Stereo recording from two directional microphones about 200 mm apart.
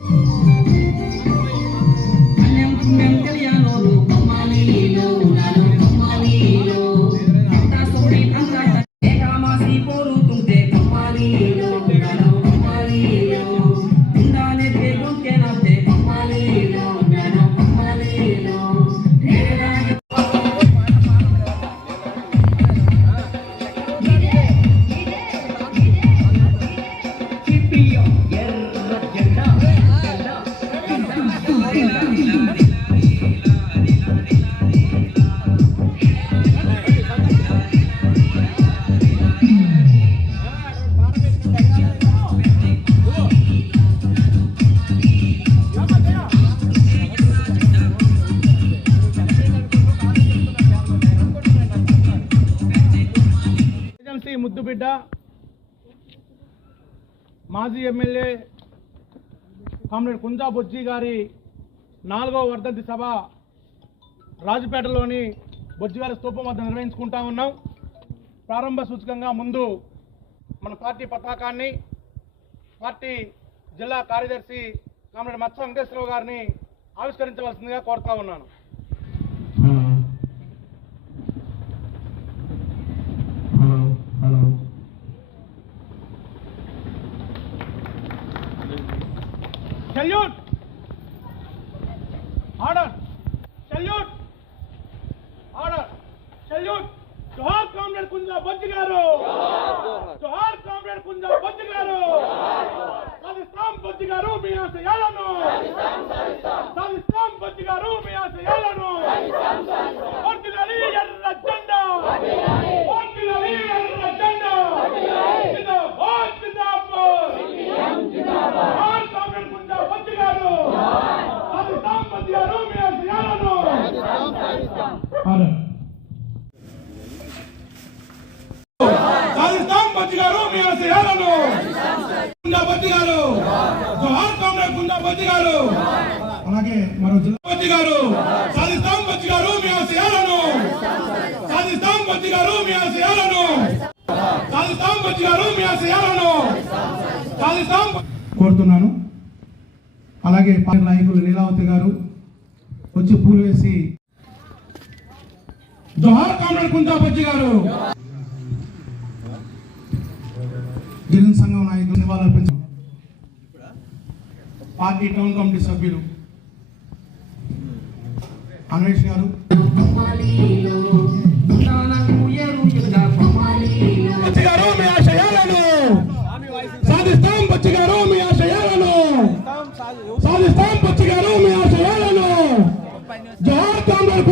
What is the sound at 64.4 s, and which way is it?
A man's voice, centre (ahead or behind).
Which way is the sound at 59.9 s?
5° left (ahead or behind).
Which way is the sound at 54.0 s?
Centre (ahead or behind).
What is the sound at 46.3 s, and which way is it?
Music, 25° left (ahead or behind).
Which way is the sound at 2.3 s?
50° left (ahead or behind).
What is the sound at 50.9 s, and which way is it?
Music, 20° left (ahead or behind).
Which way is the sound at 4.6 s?
50° left (ahead or behind).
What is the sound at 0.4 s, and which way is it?
Music, 50° left (ahead or behind).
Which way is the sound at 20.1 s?
30° left (ahead or behind).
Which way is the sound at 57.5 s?
Centre (ahead or behind).